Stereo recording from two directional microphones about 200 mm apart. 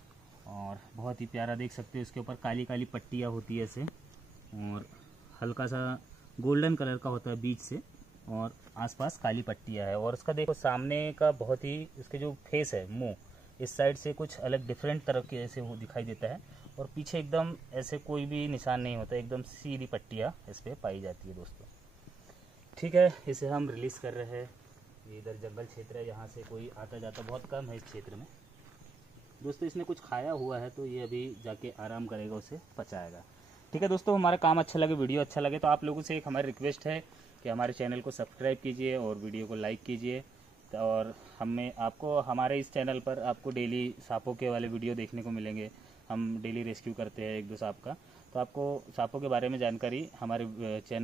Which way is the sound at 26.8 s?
5° right (ahead or behind).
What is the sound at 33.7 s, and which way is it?
Speech, 15° left (ahead or behind).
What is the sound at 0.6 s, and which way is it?
Speech, centre (ahead or behind).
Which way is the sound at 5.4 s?
20° left (ahead or behind).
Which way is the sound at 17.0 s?
Centre (ahead or behind).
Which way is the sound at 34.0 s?
25° left (ahead or behind).